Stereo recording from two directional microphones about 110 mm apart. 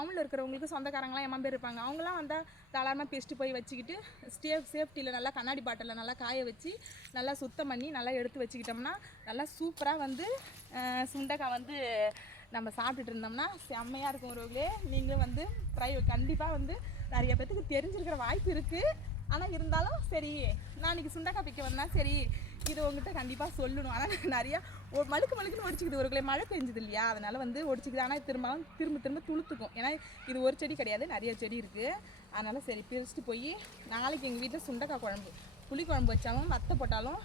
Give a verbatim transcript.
டவுனில் இருக்கிறவங்களுக்கு சொந்தக்காரங்களாம் எம்மா பேர் இருப்பாங்க. அவங்களாம் வந்தால் தாராளமாக பேஸ்ட்டு போய் வச்சுக்கிட்டு ஸ்டே சேஃப்டியில் நல்லா கண்ணாடி பாட்டிலில் நல்லா காய வச்சு நல்லா சுத்தம் பண்ணி நல்லா எடுத்து வச்சுக்கிட்டோம்னா நல்லா சூப்பராக வந்து சுண்டைக்காய் வந்து நம்ம சாப்பிட்டுட்டு இருந்தோம்னா செம்மையாக இருக்கும். உறவுகளே, நீங்களும் வந்து ட்ரை கண்டிப்பாக வந்து நிறைய பேத்துக்கு தெரிஞ்சிருக்கிற வாய்ப்பு இருக்குது. ஆனால் இருந்தாலும் சரி, நான் இன்றைக்கி சுண்டைக்காய் பிக்க வந்தேன், சரி இது உங்கள்கிட்ட கண்டிப்பாக சொல்லணும். ஆனால் நிறையா மழுக்கு மழுக்குன்னு ஒடிச்சிக்குது. ஒருக்குள்ளே மழை பெஞ்சுது இல்லையா, அதனால் வந்து ஒடிச்சிக்குது. ஆனால் திரும்ப திரும்ப திரும்ப துளுத்துக்கும். ஏன்னா இது ஒரு செடி கிடையாது, நிறைய செடி இருக்குது. அதனால் சரி பிரிச்சுட்டு போய் நாளைக்கு எங்கள் வீட்டில் சுண்டைக்காய் குழம்பு புளி குழம்பு வச்சாலும் வத்தை போட்டாலும்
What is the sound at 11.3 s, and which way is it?
A woman's voice, centre (ahead or behind).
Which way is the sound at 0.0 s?
30° left (ahead or behind).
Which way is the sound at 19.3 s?
35° left (ahead or behind).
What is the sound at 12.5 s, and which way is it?
A woman's voice, 30° left (ahead or behind).